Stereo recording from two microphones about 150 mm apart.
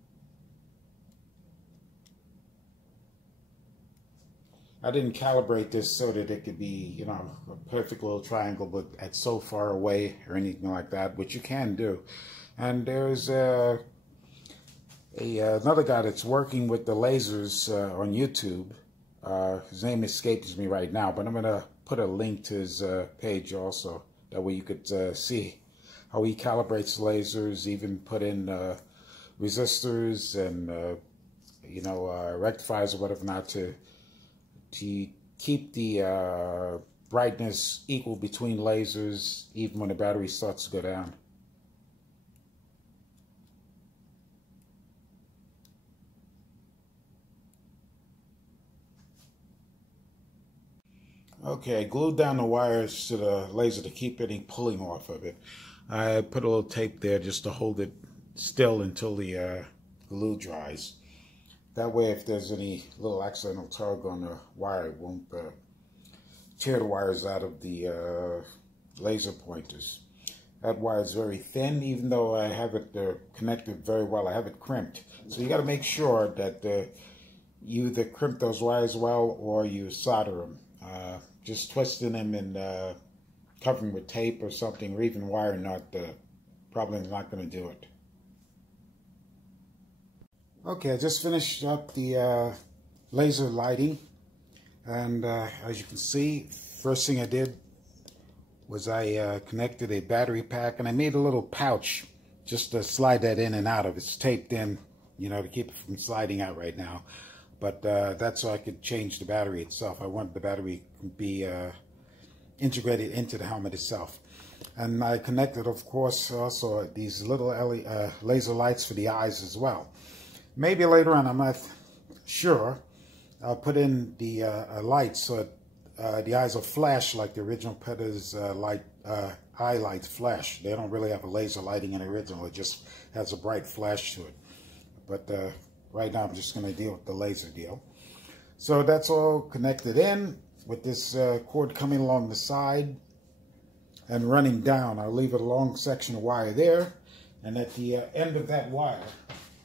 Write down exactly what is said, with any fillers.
I didn't calibrate this so that it could be, you know, a perfect little triangle, but at so far away or anything like that, which you can do. And there's uh, a another guy that's working with the lasers uh, on YouTube. Uh, his name escapes me right now, but I'm going to put a link to his uh, page also. That way you could uh, see how he calibrates lasers, even put in uh, resistors and, uh, you know, uh, rectifiers or whatever not to... to keep the uh, brightness equal between lasers, even when the battery starts to go down. Okay, I glued down the wires to the laser to keep any pulling off of it. I put a little tape there just to hold it still until the uh, glue dries. That way, if there's any little accidental tug on the wire, it won't uh, tear the wires out of the uh, laser pointers. That wire is very thin, even though I have it uh, connected very well. I have it crimped. So you got to make sure that uh, you either crimp those wires well or you solder them. Uh, just twisting them and uh, covering with tape or something, or even wire nut, uh, probably not going to do it. Okay, I just finished up the uh, laser lighting, and uh, as you can see, first thing I did was I uh, connected a battery pack, and I made a little pouch just to slide that in and out of. It's taped in, you know, to keep it from sliding out right now, but uh, that's so I could change the battery itself. I want the battery to be uh, integrated into the helmet itself. And I connected, of course, also these little L E D, uh, laser lights for the eyes as well. Maybe later on, I'm not sure, I'll put in the uh, lights so that, uh, the eyes will flash like the original Petters uh, light, uh, eye lights flash. They don't really have a laser lighting in the original, it just has a bright flash to it. But uh, right now I'm just going to deal with the laser deal. So that's all connected in with this uh, cord coming along the side and running down. I'll leave a long section of wire there, and at the uh, end of that wire,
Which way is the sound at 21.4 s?
20° left (ahead or behind).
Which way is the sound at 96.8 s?
Centre (ahead or behind).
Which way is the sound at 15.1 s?
20° left (ahead or behind).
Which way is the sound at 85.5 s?
15° left (ahead or behind).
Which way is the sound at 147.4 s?
55° right (ahead or behind).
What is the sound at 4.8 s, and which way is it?
Speech, 50° left (ahead or behind).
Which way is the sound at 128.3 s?
20° right (ahead or behind).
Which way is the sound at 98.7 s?
Centre (ahead or behind).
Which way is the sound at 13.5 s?
25° left (ahead or behind).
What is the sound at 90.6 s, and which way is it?
A man's voice, 15° right (ahead or behind).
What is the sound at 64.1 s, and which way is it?
Speech, 20° left (ahead or behind).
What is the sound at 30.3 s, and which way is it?
Speech, 5° left (ahead or behind).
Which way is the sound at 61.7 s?
20° left (ahead or behind).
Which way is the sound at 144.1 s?
25° right (ahead or behind).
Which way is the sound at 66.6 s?
15° left (ahead or behind).